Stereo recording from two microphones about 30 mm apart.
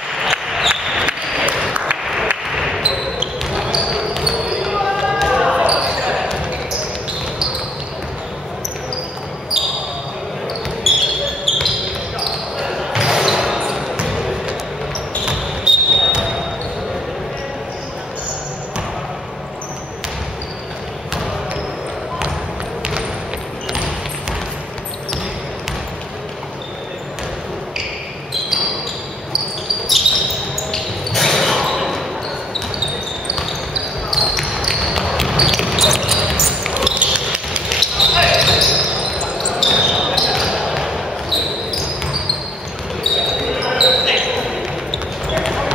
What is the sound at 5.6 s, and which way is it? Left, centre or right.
Basketball bounce, right.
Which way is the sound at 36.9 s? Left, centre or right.
Right.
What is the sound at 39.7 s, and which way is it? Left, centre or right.
Basketball bounce, centre.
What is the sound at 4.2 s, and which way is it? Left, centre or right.
Basketball bounce, right.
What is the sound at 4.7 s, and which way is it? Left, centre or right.
Basketball bounce, centre.